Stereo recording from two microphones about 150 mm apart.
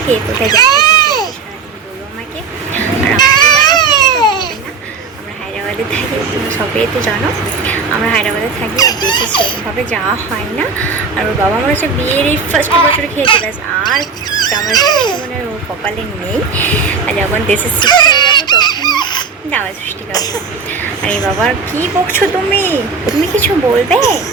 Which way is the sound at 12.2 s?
10° left (ahead or behind).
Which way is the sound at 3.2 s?
30° left (ahead or behind).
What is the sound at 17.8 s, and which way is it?
Speech, 30° left (ahead or behind).